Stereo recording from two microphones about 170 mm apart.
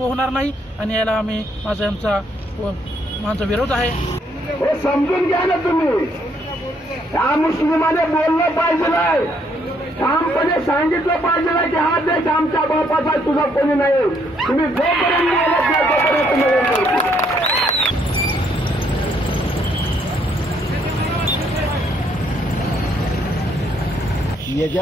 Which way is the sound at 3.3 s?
5° left (ahead or behind).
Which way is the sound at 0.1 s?
5° left (ahead or behind).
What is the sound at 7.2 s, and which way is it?
A man's voice, 15° left (ahead or behind).